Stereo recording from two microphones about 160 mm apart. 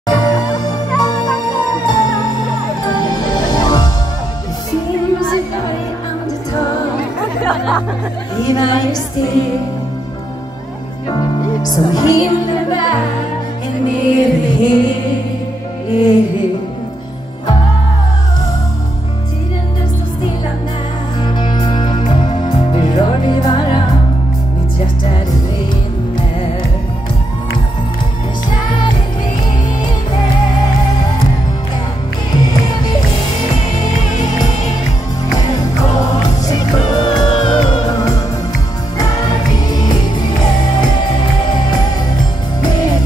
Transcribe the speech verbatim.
Seems a very undertone, if I still så himlen värd en evighet. Tiden den står stilla när vi rör vid varann, mitt hjärta det brinner. En kärlek vinner en evighet, en kort sekund när vi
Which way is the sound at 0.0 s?
25° left (ahead or behind).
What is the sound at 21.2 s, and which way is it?
Music, 30° left (ahead or behind).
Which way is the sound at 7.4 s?
Centre (ahead or behind).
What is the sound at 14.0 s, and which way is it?
Music, 25° left (ahead or behind).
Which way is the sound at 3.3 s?
25° left (ahead or behind).